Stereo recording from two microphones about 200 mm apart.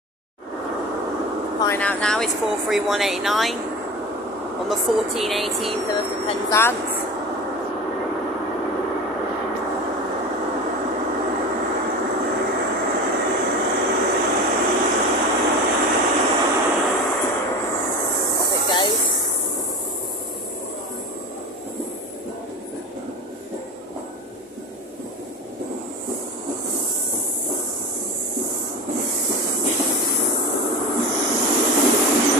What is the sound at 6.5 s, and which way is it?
Speech, 15° left (ahead or behind).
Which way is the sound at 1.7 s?
5° left (ahead or behind).